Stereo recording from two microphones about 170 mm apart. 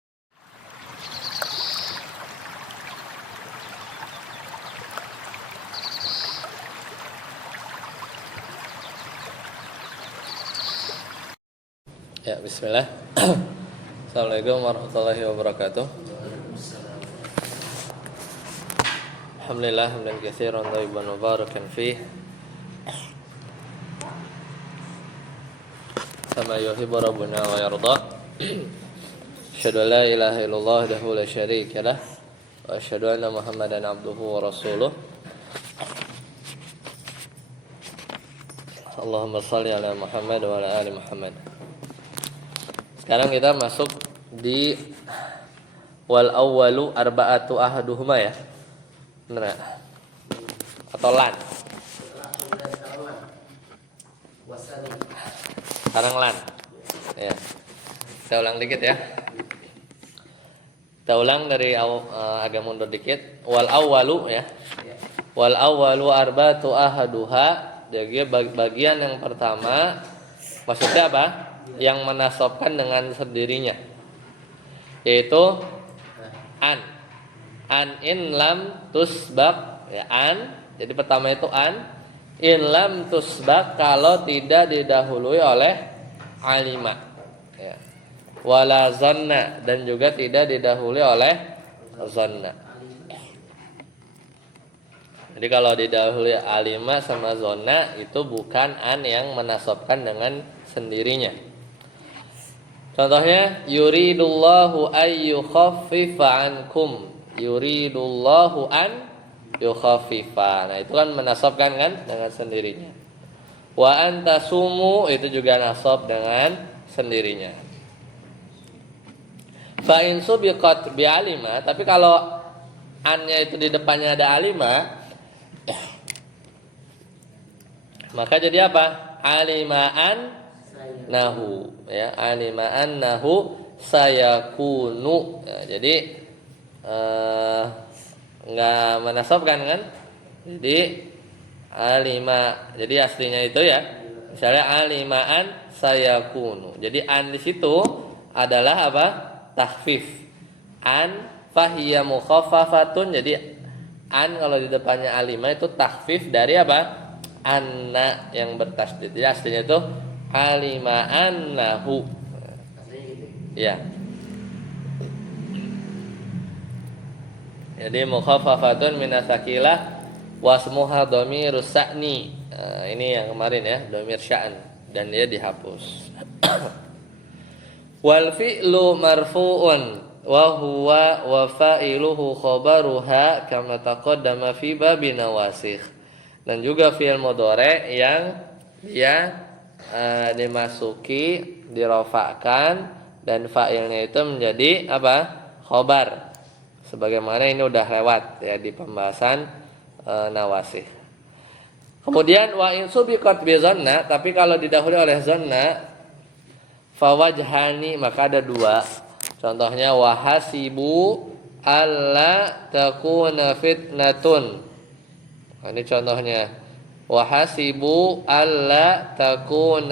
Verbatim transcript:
Ya, bismillah. Assalamualaikum warahmatullahi wabarakatuh. Alhamdulillah hamdan katsiran thayyiban mubarakan fih. Kama yuhibbu rabbuna wa yarda. Asyhadu an la ilaha illallah wahdahu la syarika lah wa asyhadu anna Muhammadan abduhu wa rasuluh. Allahumma shalli ala Muhammad wa ala ali Muhammad. Sekarang kita masuk di wal awwalu arba'atu ahaduhuma ya. Benar ya? Atau lan. Sekarang lan. Ya. Saya ulang dikit ya. Kita ulang dari uh, agak mundur dikit. Wal awwalu ya. Wal awwalu arba'atu ahaduha. Jadi bagian yang pertama maksudnya apa? Yang menasobkan dengan sendirinya, yaitu an an in lam tusbak ya, an. Jadi pertama itu an in lam tusbak, kalau tidak didahului oleh alima ya. Wala zanna, dan juga tidak didahului oleh zanna. Jadi kalau didahului alima sama zanna itu bukan an yang menasobkan dengan sendirinya. Contohnya yuridullahu ay yukhaffifa ankum. Yuridullahu an yukhaffifa. Nah, itu kan menasabkan kan dengan sendirinya. Wa antasumu, itu juga nasab dengan sendirinya. Fa in subiqat bi alima, tapi kalau annya itu di depannya ada alima, maka jadi apa? Alimaan nahu ya, alima annahu sayakunu ya, jadi eh, enggak menasabkan kan, jadi alima, jadi aslinya itu ya, misalnya alimaan sayakunu, jadi an di situ adalah apa? Tahfif. An fahiya mukhaffafatun, jadi an kalau di depannya alima itu tahfif dari apa? Anna yang bertasydid. Jadi aslinya itu alima annahu. Ya. Jadi mukhaffafatun minasakilah wasmuha dhamirus sa'ni. Nah, ini yang kemarin ya, dhamir sya'an, dan dia dihapus. Wal fi'lu marfu'un wa huwa wa fa'iluhu khabaruha kama taqaddama fi babin nawasikh. Dan juga fi'il mudhari yang dia Uh, dimasuki, dirofakkan, dan fa'ilnya itu menjadi apa? Khobar. Sebagaimana ini udah lewat ya di pembahasan uh, nawasih. Kemudian wa in subiqat bi zanna, tapi kalau didahului oleh zanna, fawajhani, maka ada dua. Contohnya wahasibu alla takuna fitnatun. Nah, ini contohnya. Wahasibu alla takuna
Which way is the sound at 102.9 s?
35° right (ahead or behind).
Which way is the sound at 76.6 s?
40° right (ahead or behind).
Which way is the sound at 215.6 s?
40° right (ahead or behind).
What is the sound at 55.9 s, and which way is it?
A man's voice, 40° right (ahead or behind).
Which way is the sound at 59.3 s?
60° right (ahead or behind).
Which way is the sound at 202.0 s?
35° right (ahead or behind).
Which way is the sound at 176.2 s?
35° right (ahead or behind).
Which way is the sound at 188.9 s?
55° right (ahead or behind).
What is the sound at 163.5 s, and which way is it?
A man's voice, 35° right (ahead or behind).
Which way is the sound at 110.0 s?
35° right (ahead or behind).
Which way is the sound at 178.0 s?
40° right (ahead or behind).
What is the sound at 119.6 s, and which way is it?
A man's voice, 35° right (ahead or behind).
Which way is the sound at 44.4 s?
25° right (ahead or behind).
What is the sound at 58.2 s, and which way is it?
Speech, 55° right (ahead or behind).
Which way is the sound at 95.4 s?
40° right (ahead or behind).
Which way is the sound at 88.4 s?
35° right (ahead or behind).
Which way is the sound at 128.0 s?
35° right (ahead or behind).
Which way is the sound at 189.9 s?
50° right (ahead or behind).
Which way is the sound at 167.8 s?
40° right (ahead or behind).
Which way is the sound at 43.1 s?
35° right (ahead or behind).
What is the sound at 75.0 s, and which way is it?
A man's voice, 40° right (ahead or behind).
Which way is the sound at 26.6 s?
30° right (ahead or behind).